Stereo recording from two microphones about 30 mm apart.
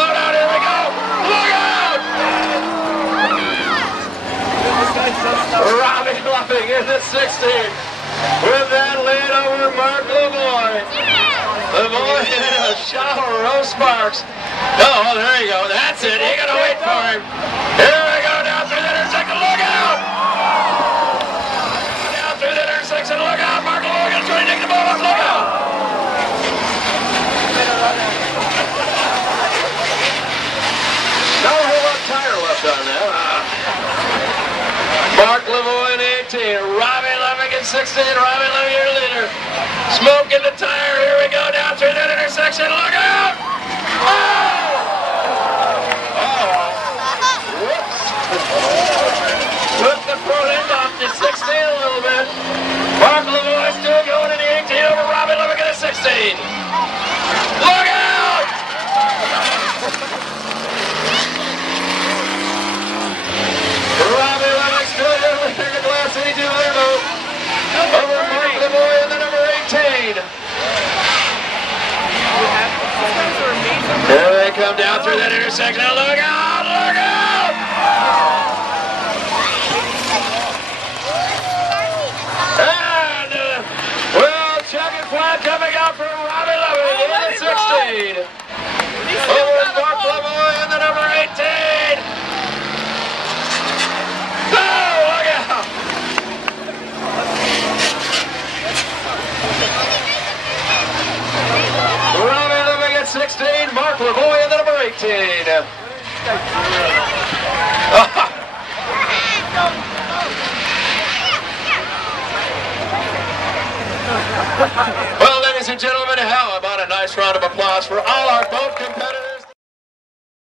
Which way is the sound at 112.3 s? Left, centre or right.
Centre.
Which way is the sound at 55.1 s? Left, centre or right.
Centre.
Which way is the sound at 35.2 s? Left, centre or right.
Left.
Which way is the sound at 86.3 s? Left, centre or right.
Right.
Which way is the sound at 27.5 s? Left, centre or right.
Left.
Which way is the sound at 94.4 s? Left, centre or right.
Centre.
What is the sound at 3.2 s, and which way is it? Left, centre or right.
Run, centre.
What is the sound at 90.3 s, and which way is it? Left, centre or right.
Vehicle, centre.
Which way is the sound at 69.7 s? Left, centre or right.
Centre.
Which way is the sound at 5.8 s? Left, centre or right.
Left.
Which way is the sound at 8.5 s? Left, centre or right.
Left.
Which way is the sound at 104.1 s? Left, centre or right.
Left.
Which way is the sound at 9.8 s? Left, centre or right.
Left.